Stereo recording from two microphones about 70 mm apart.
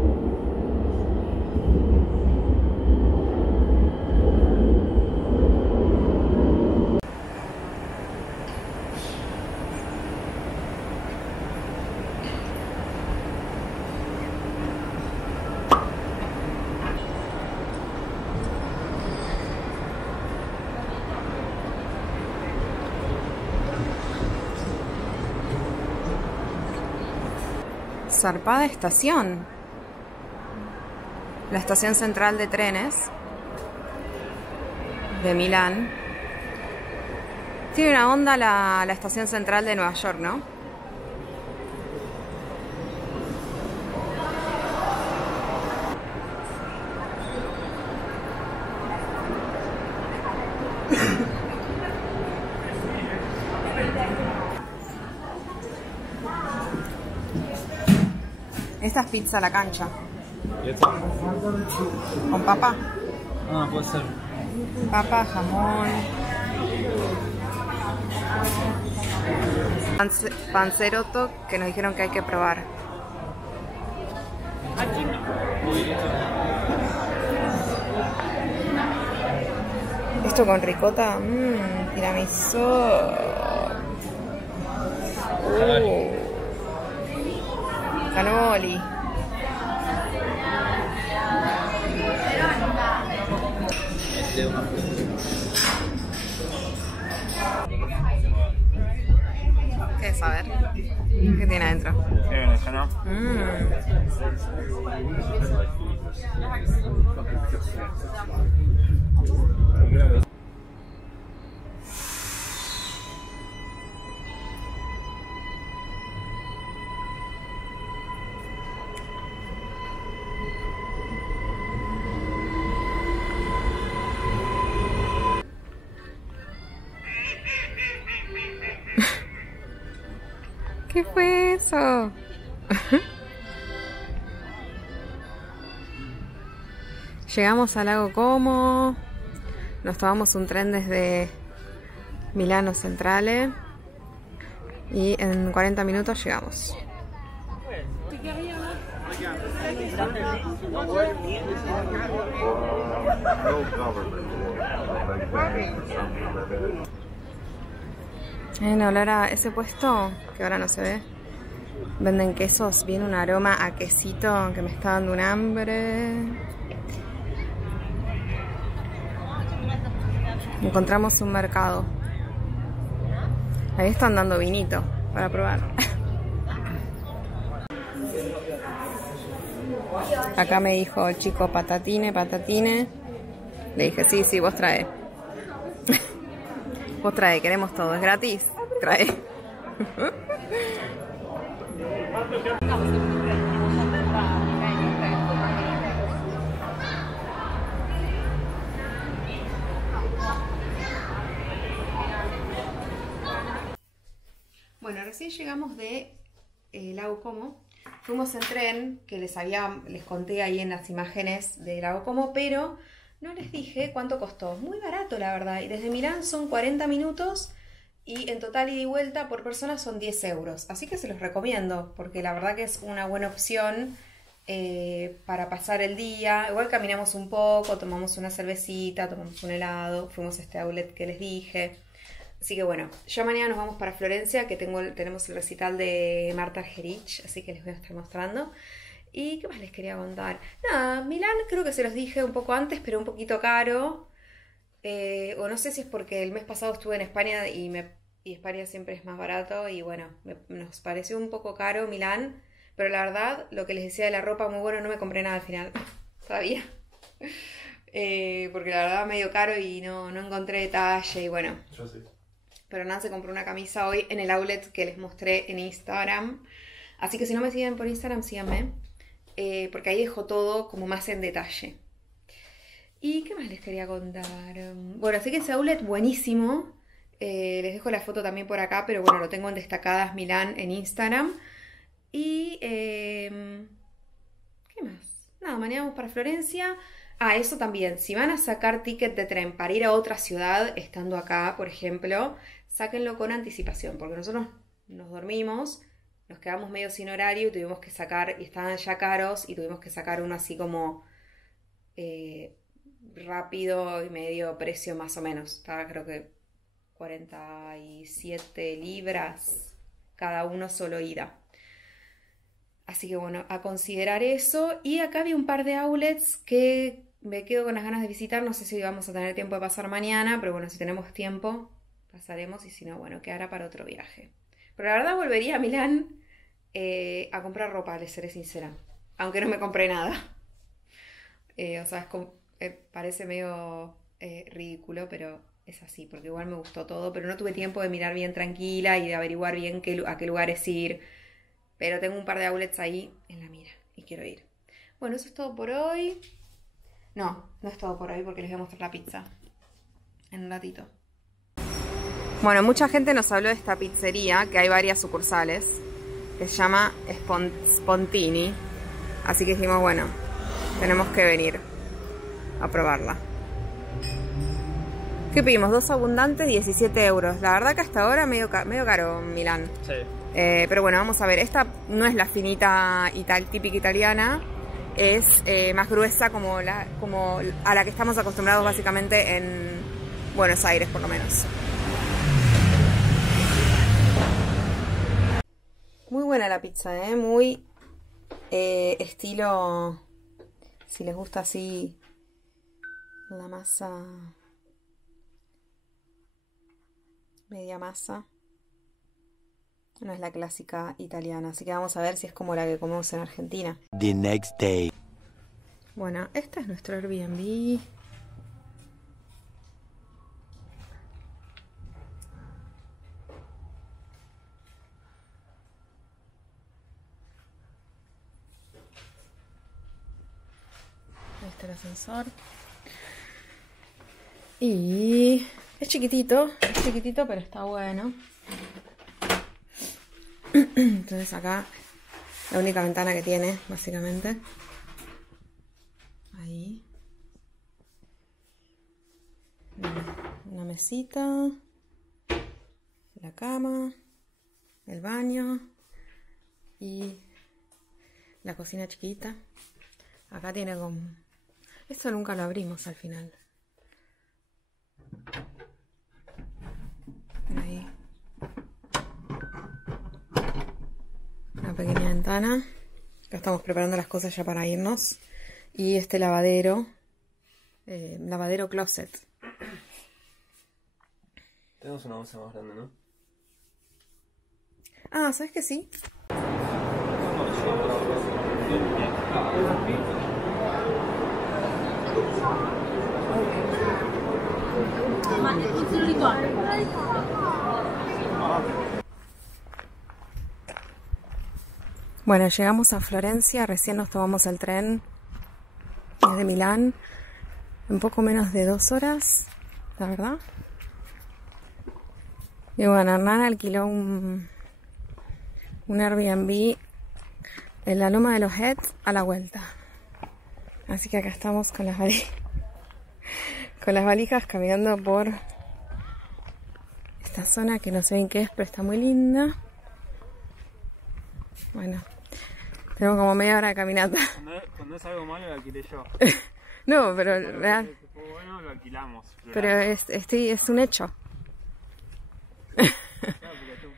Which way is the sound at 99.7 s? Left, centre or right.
Centre.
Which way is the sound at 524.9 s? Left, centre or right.
Centre.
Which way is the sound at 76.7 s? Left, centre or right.
Centre.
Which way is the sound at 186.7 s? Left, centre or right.
Left.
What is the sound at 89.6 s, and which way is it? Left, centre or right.
Music, centre.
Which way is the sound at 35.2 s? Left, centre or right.
Centre.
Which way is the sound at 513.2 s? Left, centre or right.
Left.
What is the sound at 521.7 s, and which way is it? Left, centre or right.
A woman's voice, left.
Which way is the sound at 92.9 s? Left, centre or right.
Centre.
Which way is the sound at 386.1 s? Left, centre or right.
Centre.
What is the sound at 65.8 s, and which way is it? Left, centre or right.
Music, centre.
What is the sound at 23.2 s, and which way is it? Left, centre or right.
Vehicle, centre.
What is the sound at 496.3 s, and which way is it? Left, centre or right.
Speech, left.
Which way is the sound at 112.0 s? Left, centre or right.
Centre.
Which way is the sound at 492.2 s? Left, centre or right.
Left.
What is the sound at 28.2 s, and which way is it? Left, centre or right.
A woman's voice, centre.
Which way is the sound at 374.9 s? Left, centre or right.
Left.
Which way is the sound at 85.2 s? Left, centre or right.
Centre.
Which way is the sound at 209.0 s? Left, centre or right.
Centre.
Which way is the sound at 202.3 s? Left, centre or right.
Centre.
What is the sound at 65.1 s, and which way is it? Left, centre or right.
Speech, centre.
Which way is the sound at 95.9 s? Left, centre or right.
Centre.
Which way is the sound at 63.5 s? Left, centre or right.
Centre.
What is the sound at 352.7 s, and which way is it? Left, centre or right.
A woman's voice, centre.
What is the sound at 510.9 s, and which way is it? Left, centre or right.
A woman's voice, left.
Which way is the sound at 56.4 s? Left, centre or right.
Centre.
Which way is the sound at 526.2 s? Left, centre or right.
Left.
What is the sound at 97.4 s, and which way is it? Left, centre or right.
Music, centre.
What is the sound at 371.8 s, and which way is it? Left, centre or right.
A woman's voice, left.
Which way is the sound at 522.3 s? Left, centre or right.
Left.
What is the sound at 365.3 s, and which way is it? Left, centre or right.
A woman's voice, left.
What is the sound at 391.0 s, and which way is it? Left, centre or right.
A woman's voice, centre.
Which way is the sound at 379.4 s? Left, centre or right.
Left.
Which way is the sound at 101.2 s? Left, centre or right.
Centre.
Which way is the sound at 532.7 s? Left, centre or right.
Left.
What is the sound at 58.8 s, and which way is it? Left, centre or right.
A woman's voice, left.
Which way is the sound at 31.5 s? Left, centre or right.
Centre.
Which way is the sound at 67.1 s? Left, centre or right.
Centre.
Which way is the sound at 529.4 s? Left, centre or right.
Left.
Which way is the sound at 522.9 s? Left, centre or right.
Left.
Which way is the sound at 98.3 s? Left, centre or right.
Left.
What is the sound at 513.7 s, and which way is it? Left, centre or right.
A woman's voice, left.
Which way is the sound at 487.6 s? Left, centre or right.
Centre.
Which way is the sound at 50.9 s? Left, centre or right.
Centre.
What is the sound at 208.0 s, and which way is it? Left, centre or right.
Speech, centre.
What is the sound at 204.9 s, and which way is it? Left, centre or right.
Speech, centre.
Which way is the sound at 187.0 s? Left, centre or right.
Left.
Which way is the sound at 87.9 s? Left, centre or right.
Centre.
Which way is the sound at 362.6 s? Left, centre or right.
Left.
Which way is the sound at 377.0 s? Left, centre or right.
Left.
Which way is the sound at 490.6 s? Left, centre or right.
Right.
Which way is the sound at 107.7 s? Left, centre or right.
Centre.